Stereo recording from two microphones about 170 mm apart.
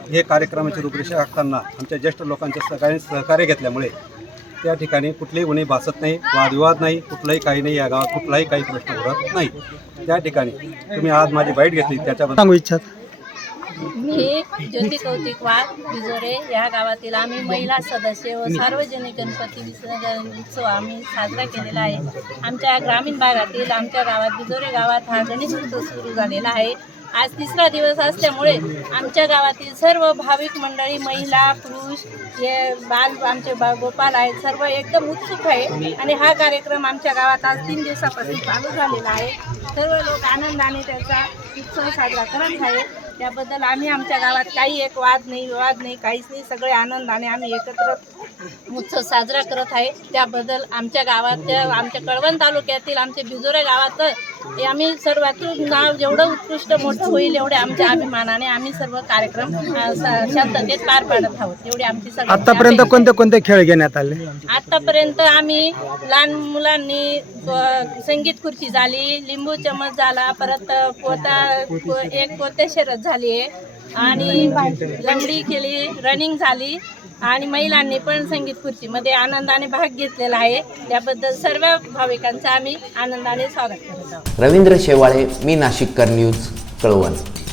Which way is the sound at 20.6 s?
20° right (ahead or behind).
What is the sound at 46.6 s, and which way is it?
Speech, 45° right (ahead or behind).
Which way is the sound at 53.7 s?
10° right (ahead or behind).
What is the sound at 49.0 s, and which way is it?
Speech, 15° right (ahead or behind).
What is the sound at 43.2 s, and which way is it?
Speech, 30° left (ahead or behind).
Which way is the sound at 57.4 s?
10° right (ahead or behind).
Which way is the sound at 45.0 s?
35° right (ahead or behind).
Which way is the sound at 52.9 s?
40° right (ahead or behind).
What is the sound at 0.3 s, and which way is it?
A woman's voice, 15° right (ahead or behind).